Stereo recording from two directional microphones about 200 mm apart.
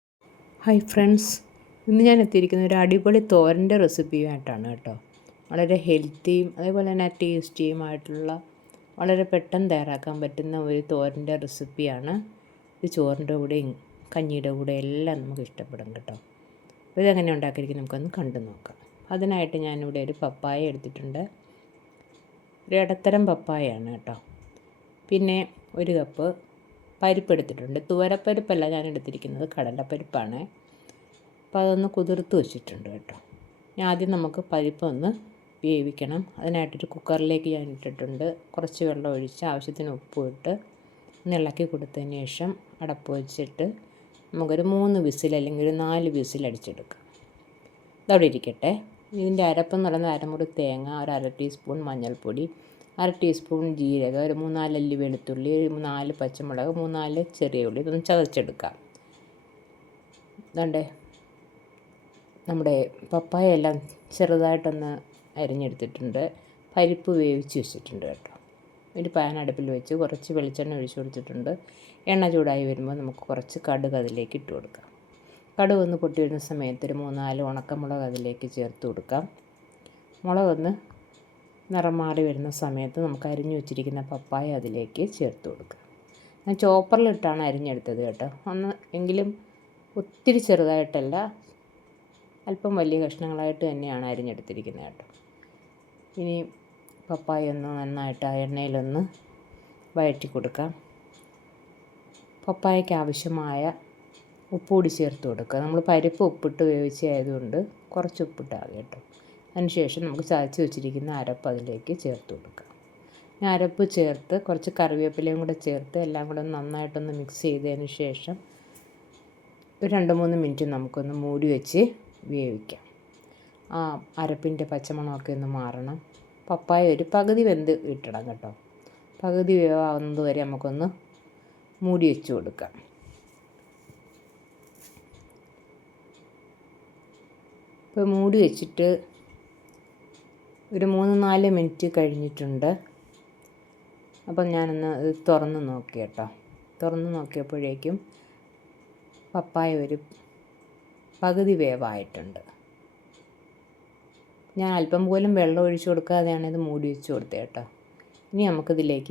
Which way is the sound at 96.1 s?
20° left (ahead or behind).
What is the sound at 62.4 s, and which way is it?
Speech, 20° left (ahead or behind).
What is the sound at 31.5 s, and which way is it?
Speech, 30° left (ahead or behind).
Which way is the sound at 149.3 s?
15° left (ahead or behind).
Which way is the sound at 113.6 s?
20° left (ahead or behind).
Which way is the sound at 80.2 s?
20° left (ahead or behind).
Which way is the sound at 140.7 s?
15° left (ahead or behind).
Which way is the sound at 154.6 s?
20° left (ahead or behind).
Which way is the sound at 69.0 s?
20° left (ahead or behind).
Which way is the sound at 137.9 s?
10° left (ahead or behind).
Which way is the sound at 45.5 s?
30° left (ahead or behind).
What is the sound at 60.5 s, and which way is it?
Speech, 20° left (ahead or behind).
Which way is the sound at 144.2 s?
15° left (ahead or behind).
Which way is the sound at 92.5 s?
20° left (ahead or behind).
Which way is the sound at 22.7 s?
35° left (ahead or behind).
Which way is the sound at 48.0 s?
30° left (ahead or behind).